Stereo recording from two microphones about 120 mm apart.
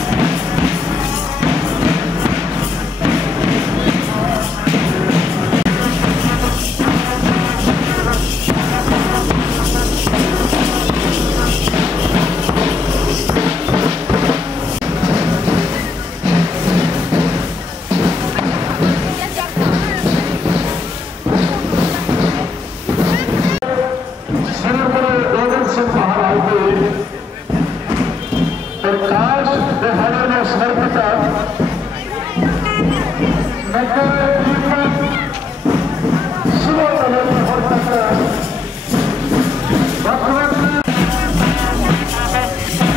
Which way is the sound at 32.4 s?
40° right (ahead or behind).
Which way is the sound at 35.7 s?
25° right (ahead or behind).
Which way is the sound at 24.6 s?
35° right (ahead or behind).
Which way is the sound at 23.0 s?
35° right (ahead or behind).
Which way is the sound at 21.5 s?
30° right (ahead or behind).